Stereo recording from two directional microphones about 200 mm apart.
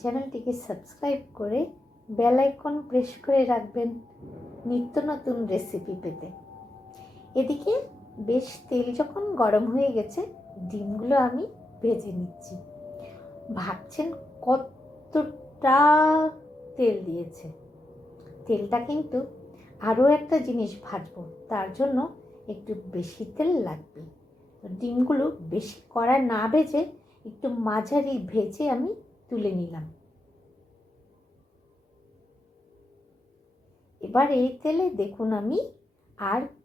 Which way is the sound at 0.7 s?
15° left (ahead or behind).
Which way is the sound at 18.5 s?
15° left (ahead or behind).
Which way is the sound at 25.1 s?
15° left (ahead or behind).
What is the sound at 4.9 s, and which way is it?
A woman's voice, 15° left (ahead or behind).